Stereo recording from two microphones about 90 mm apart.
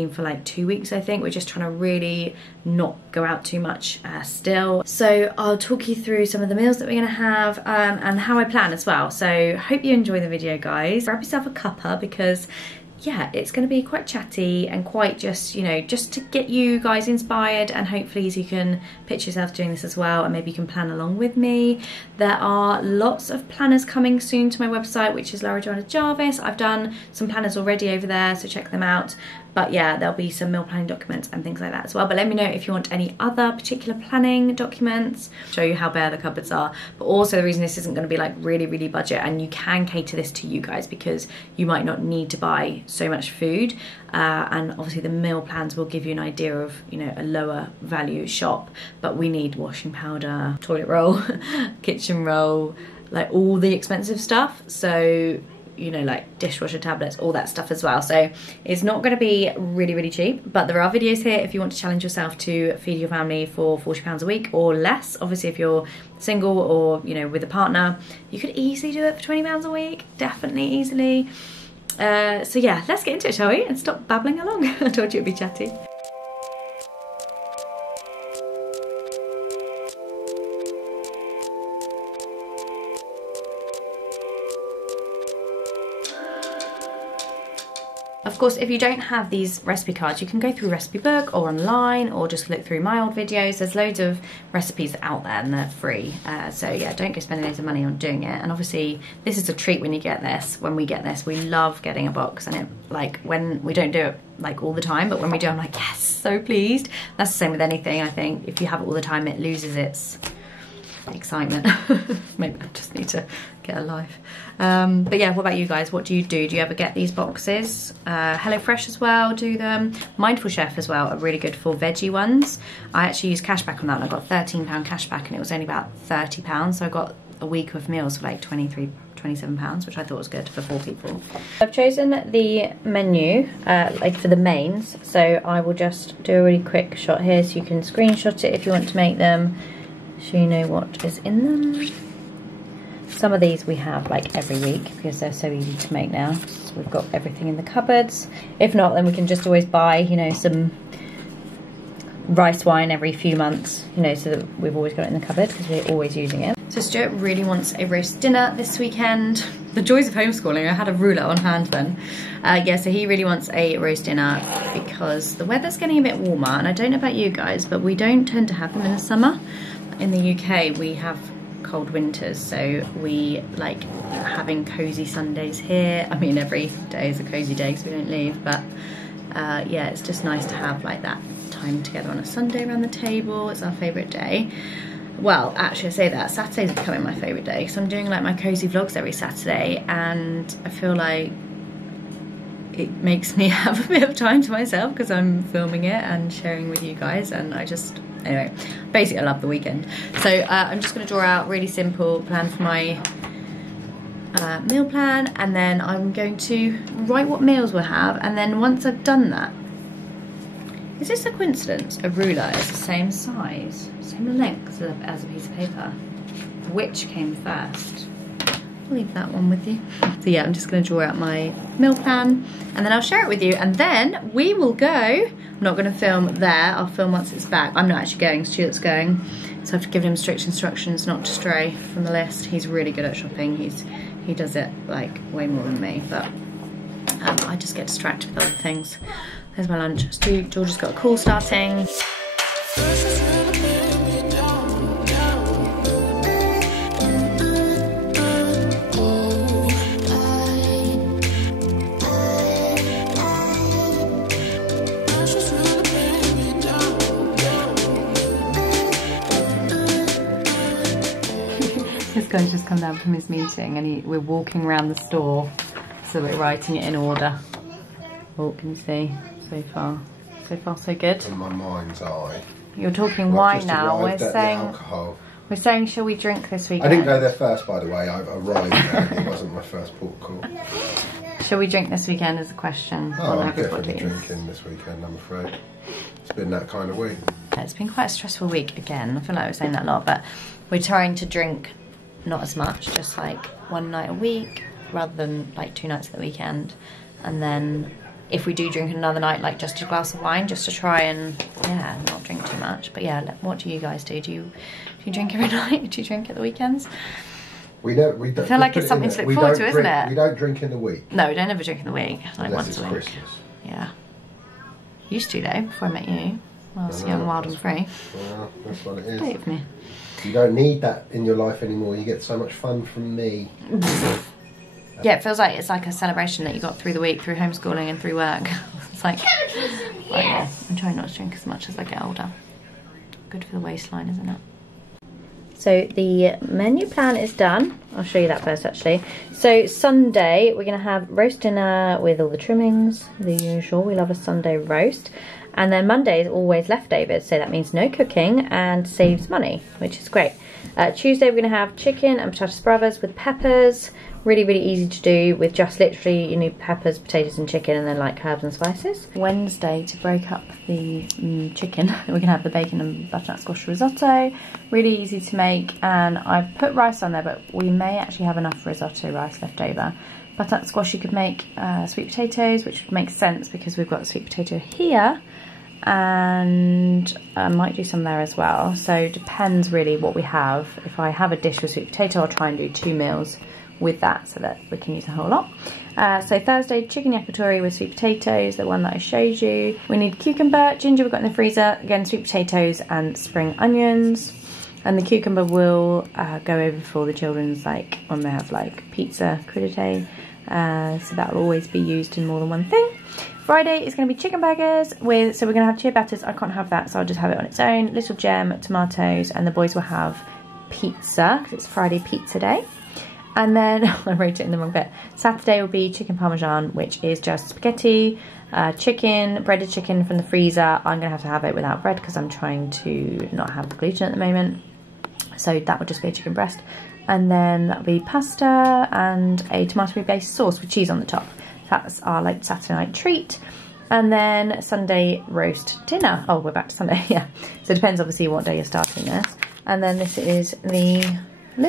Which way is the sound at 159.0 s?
Centre (ahead or behind).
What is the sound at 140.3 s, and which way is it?
Speech, 15° right (ahead or behind).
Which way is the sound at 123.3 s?
5° left (ahead or behind).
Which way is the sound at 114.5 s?
20° left (ahead or behind).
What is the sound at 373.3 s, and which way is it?
A woman's voice, 15° right (ahead or behind).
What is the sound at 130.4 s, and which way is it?
A woman's voice, 15° right (ahead or behind).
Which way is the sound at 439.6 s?
30° right (ahead or behind).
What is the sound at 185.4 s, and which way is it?
A woman's voice, 10° right (ahead or behind).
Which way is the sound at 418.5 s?
25° right (ahead or behind).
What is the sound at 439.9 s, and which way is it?
Speech, 15° right (ahead or behind).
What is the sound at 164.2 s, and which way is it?
A woman's voice, 15° right (ahead or behind).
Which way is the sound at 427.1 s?
25° right (ahead or behind).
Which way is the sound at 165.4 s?
5° right (ahead or behind).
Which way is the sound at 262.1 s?
25° right (ahead or behind).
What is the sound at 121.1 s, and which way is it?
A woman's voice, 15° right (ahead or behind).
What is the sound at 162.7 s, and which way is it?
Speech, 5° right (ahead or behind).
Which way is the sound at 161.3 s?
10° right (ahead or behind).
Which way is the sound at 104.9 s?
20° left (ahead or behind).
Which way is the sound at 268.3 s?
20° right (ahead or behind).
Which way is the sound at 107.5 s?
15° left (ahead or behind).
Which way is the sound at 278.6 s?
20° right (ahead or behind).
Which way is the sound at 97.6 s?
Centre (ahead or behind).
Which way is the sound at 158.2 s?
15° right (ahead or behind).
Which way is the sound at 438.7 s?
20° right (ahead or behind).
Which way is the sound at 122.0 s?
10° left (ahead or behind).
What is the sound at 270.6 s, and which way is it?
A woman's voice, 20° right (ahead or behind).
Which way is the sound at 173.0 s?
10° right (ahead or behind).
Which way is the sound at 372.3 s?
20° right (ahead or behind).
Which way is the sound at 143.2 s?
15° right (ahead or behind).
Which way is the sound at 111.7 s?
15° left (ahead or behind).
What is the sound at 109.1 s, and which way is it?
A woman's voice, 5° left (ahead or behind).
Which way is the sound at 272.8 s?
20° right (ahead or behind).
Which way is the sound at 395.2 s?
20° right (ahead or behind).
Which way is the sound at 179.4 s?
10° right (ahead or behind).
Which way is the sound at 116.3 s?
10° left (ahead or behind).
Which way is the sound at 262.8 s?
25° right (ahead or behind).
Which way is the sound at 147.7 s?
10° right (ahead or behind).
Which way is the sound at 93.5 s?
Centre (ahead or behind).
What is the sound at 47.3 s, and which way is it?
A woman's voice, 5° left (ahead or behind).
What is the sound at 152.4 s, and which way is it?
A woman's voice, 15° right (ahead or behind).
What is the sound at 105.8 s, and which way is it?
A woman's voice, 5° left (ahead or behind).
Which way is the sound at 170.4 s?
10° right (ahead or behind).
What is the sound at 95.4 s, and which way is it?
A woman's voice, 20° right (ahead or behind).